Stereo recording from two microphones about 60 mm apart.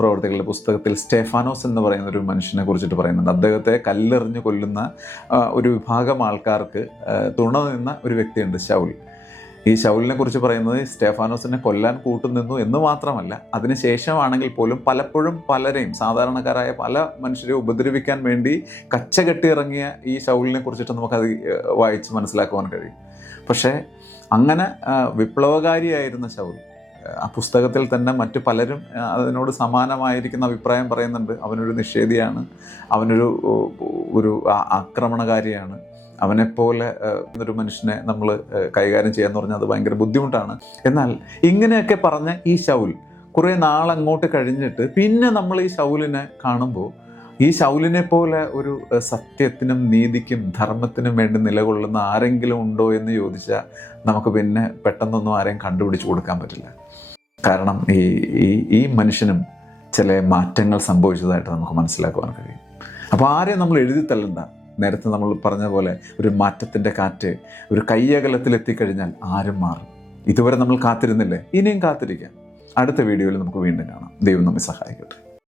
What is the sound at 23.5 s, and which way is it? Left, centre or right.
Speech, left.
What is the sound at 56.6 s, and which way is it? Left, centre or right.
Speech, left.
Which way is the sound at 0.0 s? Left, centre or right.
Left.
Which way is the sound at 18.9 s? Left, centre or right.
Left.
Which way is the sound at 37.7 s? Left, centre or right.
Left.